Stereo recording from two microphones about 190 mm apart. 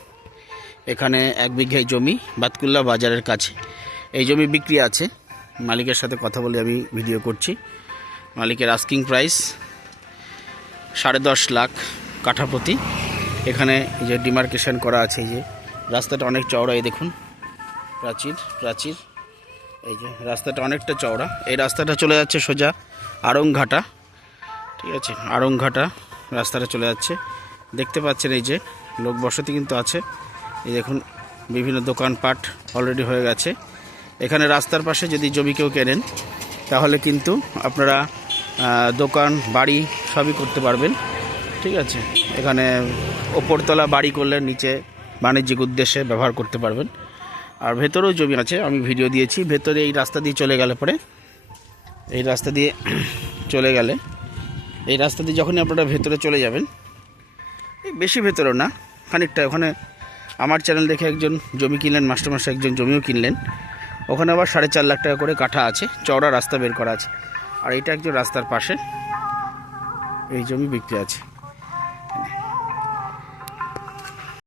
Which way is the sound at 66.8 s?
15° right (ahead or behind).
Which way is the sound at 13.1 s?
55° right (ahead or behind).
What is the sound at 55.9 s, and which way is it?
Speech, 25° right (ahead or behind).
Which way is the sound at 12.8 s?
35° right (ahead or behind).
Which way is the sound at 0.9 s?
10° left (ahead or behind).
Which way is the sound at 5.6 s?
10° right (ahead or behind).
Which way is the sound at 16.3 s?
10° right (ahead or behind).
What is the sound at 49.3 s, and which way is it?
Speech, 15° right (ahead or behind).